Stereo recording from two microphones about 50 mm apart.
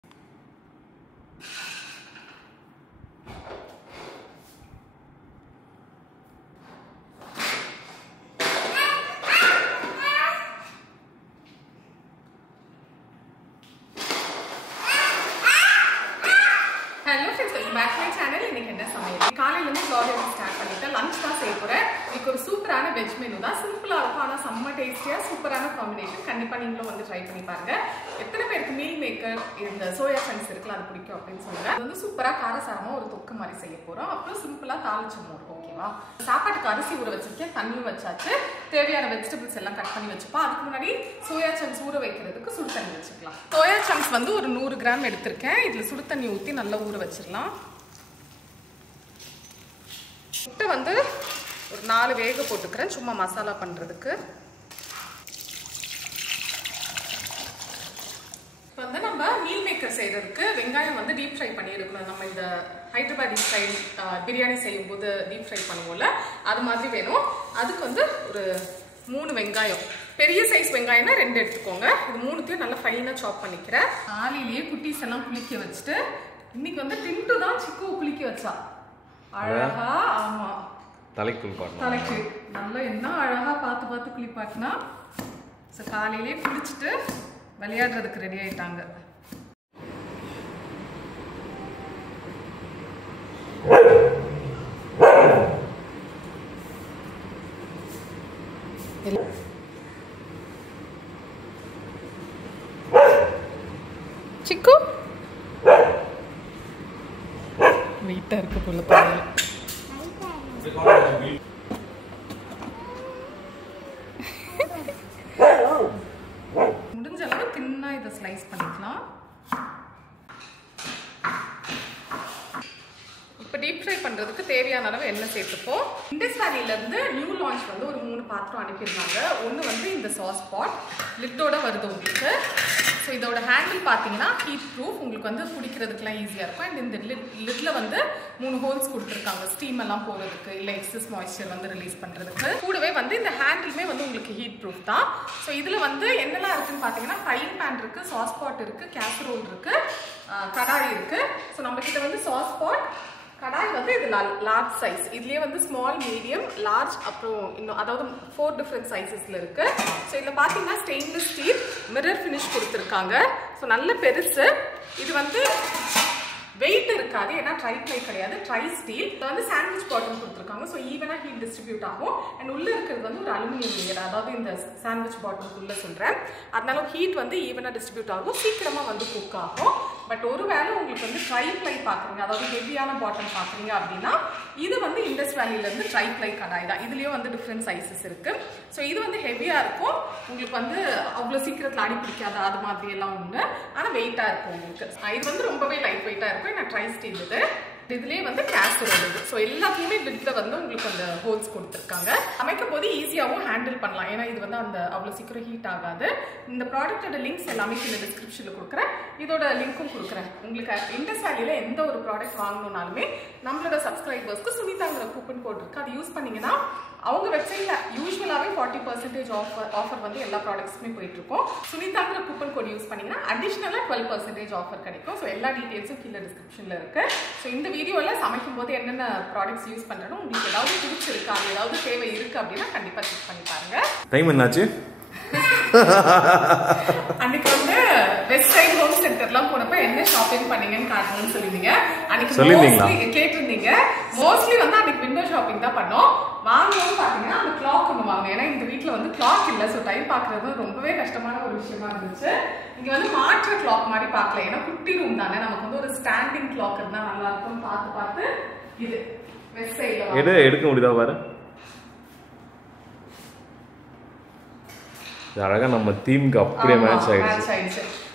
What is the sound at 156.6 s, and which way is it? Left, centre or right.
A man's voice, left.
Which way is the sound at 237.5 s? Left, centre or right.
Centre.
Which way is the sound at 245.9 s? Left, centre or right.
Centre.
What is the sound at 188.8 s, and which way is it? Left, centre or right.
A woman's voice, centre.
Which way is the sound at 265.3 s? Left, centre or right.
Centre.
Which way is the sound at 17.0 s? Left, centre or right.
Centre.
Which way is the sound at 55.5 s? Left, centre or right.
Centre.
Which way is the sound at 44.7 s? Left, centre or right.
Centre.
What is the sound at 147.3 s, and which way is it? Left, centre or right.
A woman's voice, centre.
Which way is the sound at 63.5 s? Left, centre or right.
Left.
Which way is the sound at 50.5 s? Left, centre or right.
Centre.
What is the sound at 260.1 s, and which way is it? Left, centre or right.
A man's voice, centre.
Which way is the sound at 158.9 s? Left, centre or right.
Centre.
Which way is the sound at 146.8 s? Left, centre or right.
Right.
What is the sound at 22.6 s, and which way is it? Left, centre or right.
A woman's voice, centre.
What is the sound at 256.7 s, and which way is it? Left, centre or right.
A man's voice, centre.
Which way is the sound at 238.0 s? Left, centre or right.
Centre.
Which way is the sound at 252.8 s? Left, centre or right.
Centre.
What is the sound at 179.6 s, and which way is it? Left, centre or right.
A woman's voice, centre.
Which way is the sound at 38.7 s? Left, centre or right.
Right.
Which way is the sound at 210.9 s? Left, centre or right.
Centre.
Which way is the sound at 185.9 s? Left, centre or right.
Centre.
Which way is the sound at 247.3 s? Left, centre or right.
Centre.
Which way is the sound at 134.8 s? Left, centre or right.
Centre.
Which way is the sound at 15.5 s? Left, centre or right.
Centre.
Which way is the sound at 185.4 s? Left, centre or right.
Right.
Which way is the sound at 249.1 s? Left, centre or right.
Centre.